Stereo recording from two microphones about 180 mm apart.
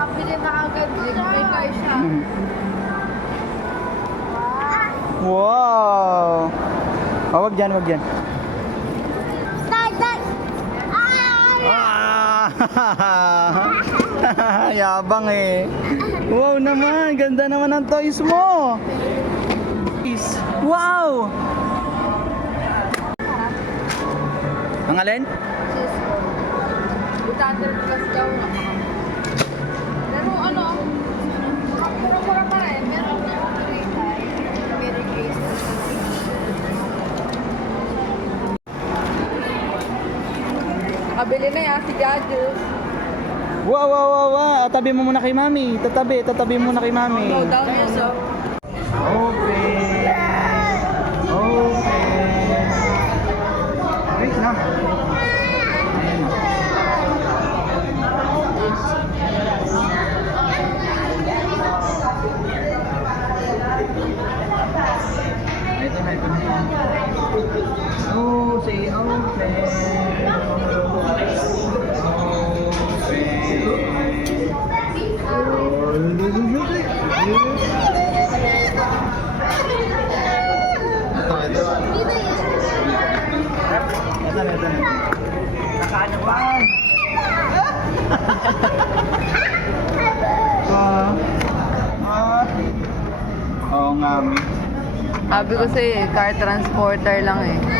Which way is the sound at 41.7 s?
20° right (ahead or behind).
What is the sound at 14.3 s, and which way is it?
Speech, 50° right (ahead or behind).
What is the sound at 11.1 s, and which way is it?
Cat, 30° right (ahead or behind).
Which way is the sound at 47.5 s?
50° right (ahead or behind).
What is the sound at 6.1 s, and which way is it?
Vehicle, 20° right (ahead or behind).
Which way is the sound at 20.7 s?
10° right (ahead or behind).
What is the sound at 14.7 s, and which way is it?
Speech, 20° right (ahead or behind).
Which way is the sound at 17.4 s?
35° right (ahead or behind).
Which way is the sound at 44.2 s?
35° right (ahead or behind).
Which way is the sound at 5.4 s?
15° right (ahead or behind).